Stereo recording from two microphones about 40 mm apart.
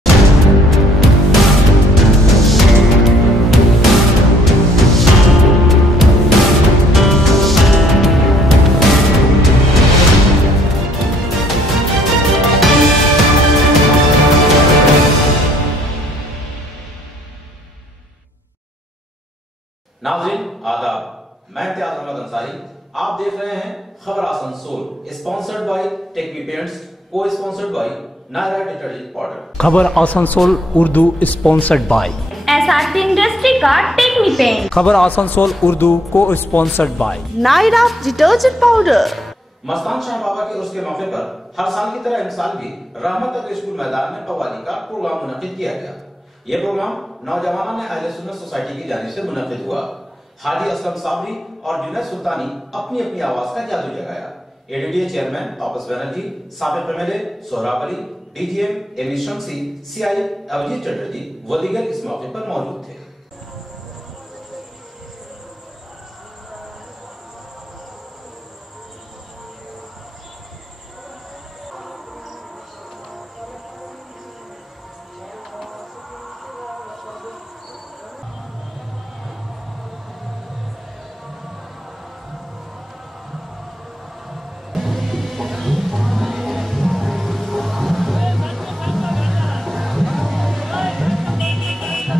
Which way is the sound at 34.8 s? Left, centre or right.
Centre.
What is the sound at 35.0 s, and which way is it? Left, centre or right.
Speech, left.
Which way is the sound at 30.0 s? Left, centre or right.
Left.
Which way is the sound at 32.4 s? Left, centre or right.
Centre.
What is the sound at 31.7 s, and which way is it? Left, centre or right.
Speech, centre.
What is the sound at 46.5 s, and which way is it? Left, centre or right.
A man's voice, centre.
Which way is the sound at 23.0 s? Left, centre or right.
Centre.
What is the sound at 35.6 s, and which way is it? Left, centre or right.
Speech, left.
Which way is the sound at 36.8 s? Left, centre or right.
Centre.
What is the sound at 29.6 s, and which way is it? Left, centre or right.
A man's voice, left.